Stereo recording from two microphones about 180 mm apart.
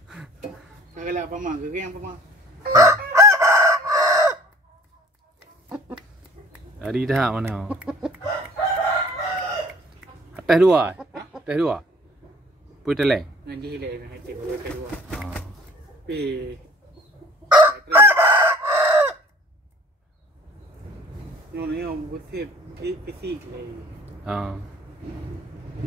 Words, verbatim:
Kagak apa mah, gege apa mah. Đi thả mà nào. Teh dua, teh dua. Pui teleng. Nanti le, nanti baru teh dua. Pi. Nona yang buat sih, pi sih le. Ah.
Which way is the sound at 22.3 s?
65° right (ahead or behind).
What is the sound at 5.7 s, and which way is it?
Chicken, 10° right (ahead or behind).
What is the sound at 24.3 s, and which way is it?
A man's voice, 5° right (ahead or behind).